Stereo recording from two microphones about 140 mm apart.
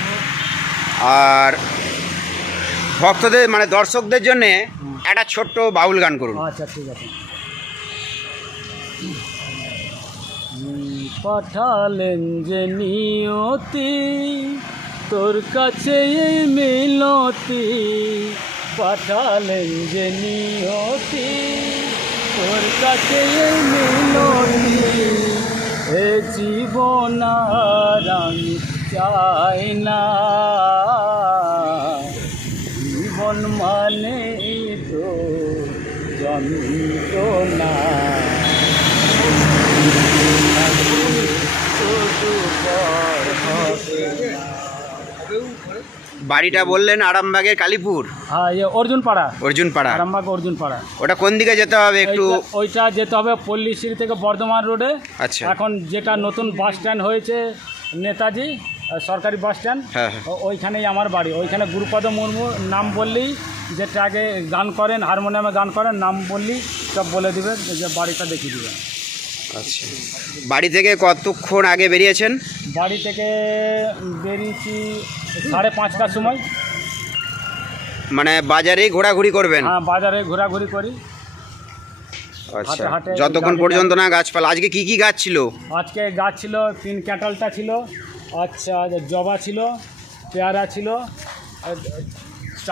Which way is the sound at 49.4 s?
Centre (ahead or behind).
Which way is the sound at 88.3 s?
55° left (ahead or behind).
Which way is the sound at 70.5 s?
5° right (ahead or behind).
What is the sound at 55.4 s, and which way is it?
Speech, 45° right (ahead or behind).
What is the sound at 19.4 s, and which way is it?
Speech, 50° right (ahead or behind).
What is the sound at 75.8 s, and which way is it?
Speech, 40° right (ahead or behind).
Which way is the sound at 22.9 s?
45° right (ahead or behind).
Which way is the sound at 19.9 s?
35° right (ahead or behind).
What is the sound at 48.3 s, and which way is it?
A man's voice, 30° right (ahead or behind).